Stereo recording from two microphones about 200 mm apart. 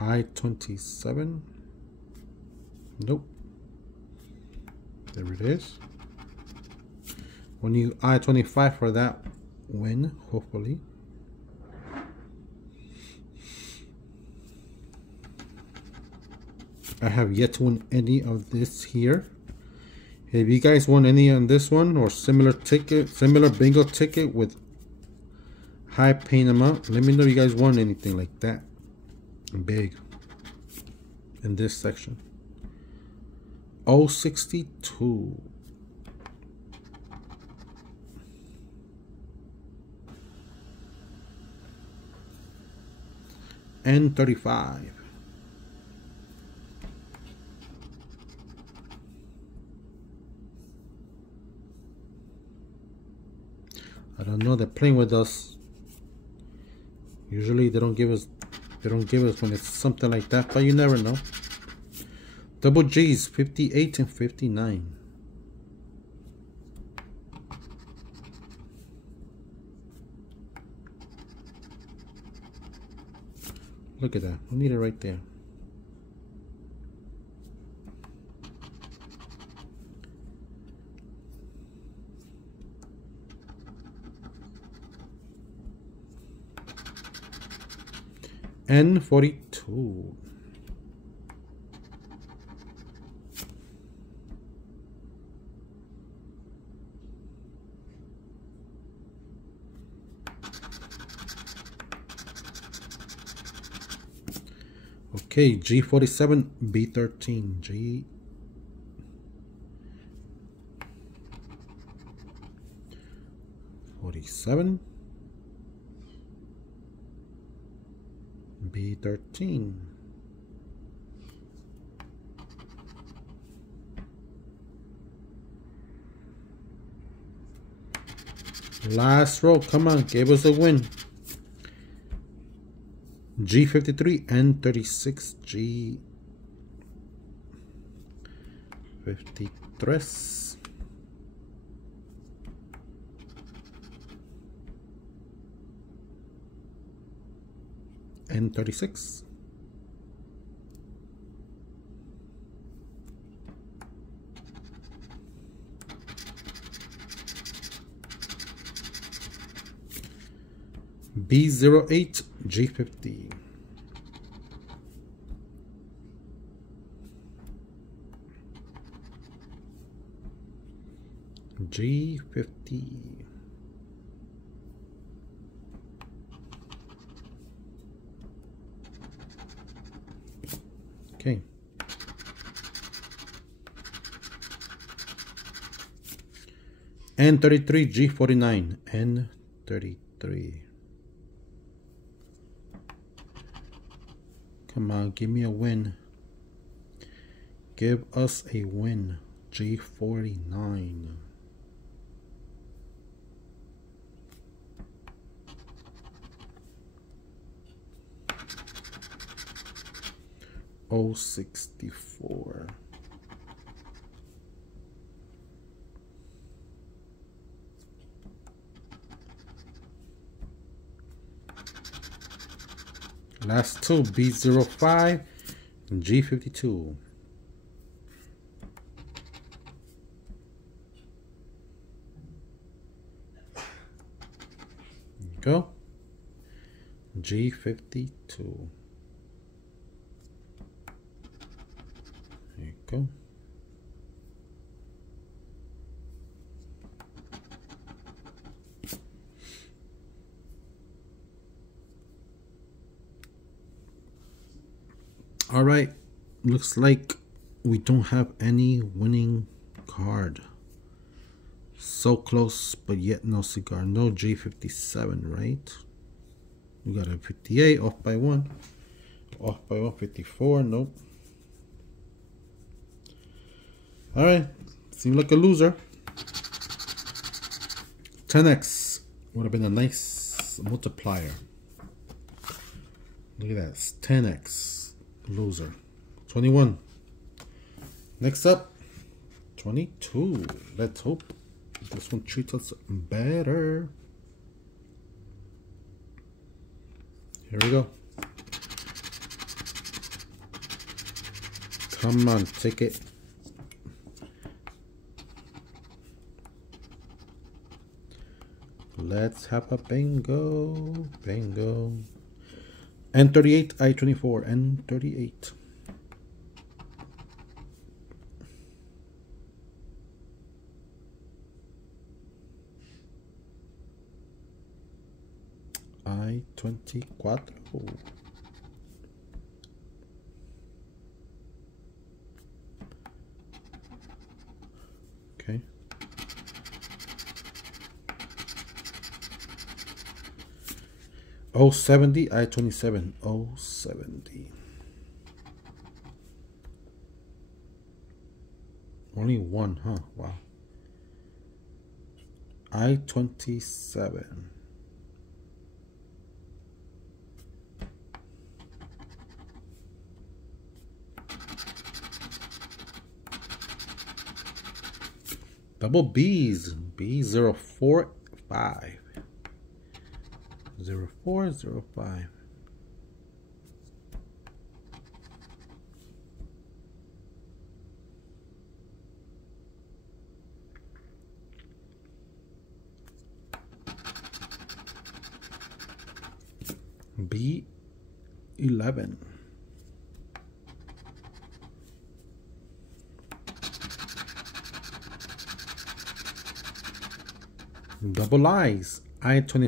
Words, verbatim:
I twenty-seven. Nope. There it is. We'll need I twenty-five for that win, hopefully. I have yet to win any of this here. If you guys won any on this one or similar ticket, similar bingo ticket with high paying amount, let me know if you guys won anything like that big in this section. oh sixty-two. N thirty-five. I don't know, they're playing with us. Usually they don't give us they don't give us when it's something like that, but you never know. Double G's, fifty-eight and fifty-nine. Look at that. We need it right there. N forty-two. Okay, G forty-seven, B thirteen, G. forty-seven. B thirteen. Last row, come on, give us a win. G fifty-three and thirty-six, G fifty-tres. And thirty-six. B zero eight, G fifty. G fifty. Okay. N thirty-three, G forty-nine. N thirty-three. Come on, give me a win. Give us a win. G forty-nine. O sixty-four. Last two, B zero five and G fifty-two. Go. G fifty-two. There you go. All right, looks like we don't have any winning card. So close, but yet no cigar. No G fifty-seven, right? We got a fifty-eight, off by one. Off by one, fifty-four, nope. All right, seemed like a loser. ten X would have been a nice multiplier. Look at that, it's ten X. Loser. twenty-one. Next up, twenty-two. Let's hope this one treats us better. Here we go. Come on, take it. Let's have a bingo. Bingo. N thirty-eight, I twenty-four, N thirty-eight. I twenty-four. Okay. O seventy, I twenty-seven, O seventy. Only one, huh? Wow. I twenty-seven. Double B's, B zero four five. Zero four zero five. B eleven. Double I's, I twenty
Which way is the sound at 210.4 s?
60° left (ahead or behind).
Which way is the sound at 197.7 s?
60° left (ahead or behind).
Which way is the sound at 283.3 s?
50° left (ahead or behind).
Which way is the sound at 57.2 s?
60° left (ahead or behind).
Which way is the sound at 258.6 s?
65° left (ahead or behind).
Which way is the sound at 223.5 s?
60° left (ahead or behind).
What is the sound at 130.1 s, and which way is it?
Rub, 70° left (ahead or behind).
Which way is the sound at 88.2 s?
60° left (ahead or behind).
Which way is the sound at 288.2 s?
50° left (ahead or behind).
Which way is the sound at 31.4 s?
55° left (ahead or behind).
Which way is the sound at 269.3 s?
35° left (ahead or behind).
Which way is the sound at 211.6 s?
60° left (ahead or behind).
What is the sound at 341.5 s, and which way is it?
Speech, 55° left (ahead or behind).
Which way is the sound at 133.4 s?
60° left (ahead or behind).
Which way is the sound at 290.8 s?
50° left (ahead or behind).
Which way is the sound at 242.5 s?
65° left (ahead or behind).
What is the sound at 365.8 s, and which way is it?
Speech, 55° left (ahead or behind).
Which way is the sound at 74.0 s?
60° left (ahead or behind).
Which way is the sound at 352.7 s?
55° left (ahead or behind).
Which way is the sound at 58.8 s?
70° left (ahead or behind).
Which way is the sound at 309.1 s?
60° left (ahead or behind).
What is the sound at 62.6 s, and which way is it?
Speech, 60° left (ahead or behind).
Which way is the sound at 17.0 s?
55° left (ahead or behind).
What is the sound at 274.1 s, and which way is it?
Speech, 40° left (ahead or behind).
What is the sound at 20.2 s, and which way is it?
Speech, 55° left (ahead or behind).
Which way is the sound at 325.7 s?
60° left (ahead or behind).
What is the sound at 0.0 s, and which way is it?
Speech, 60° left (ahead or behind).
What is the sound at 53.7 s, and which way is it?
Speech, 60° left (ahead or behind).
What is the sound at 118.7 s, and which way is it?
Speech, 60° left (ahead or behind).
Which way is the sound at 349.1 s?
60° left (ahead or behind).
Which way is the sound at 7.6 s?
60° left (ahead or behind).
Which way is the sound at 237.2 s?
60° left (ahead or behind).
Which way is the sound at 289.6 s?
35° left (ahead or behind).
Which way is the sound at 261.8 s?
60° left (ahead or behind).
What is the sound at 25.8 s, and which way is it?
Speech, 55° left (ahead or behind).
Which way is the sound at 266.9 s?
60° left (ahead or behind).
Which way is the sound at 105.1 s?
55° left (ahead or behind).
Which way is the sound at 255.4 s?
55° left (ahead or behind).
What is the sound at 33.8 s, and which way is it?
Speech, 60° left (ahead or behind).